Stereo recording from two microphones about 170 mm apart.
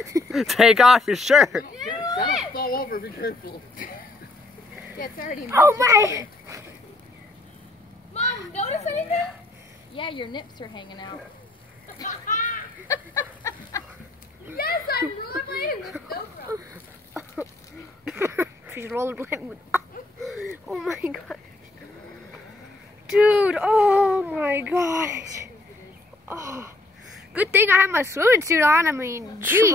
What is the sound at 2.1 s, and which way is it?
Speech, 60° left (ahead or behind).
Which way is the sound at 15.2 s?
60° left (ahead or behind).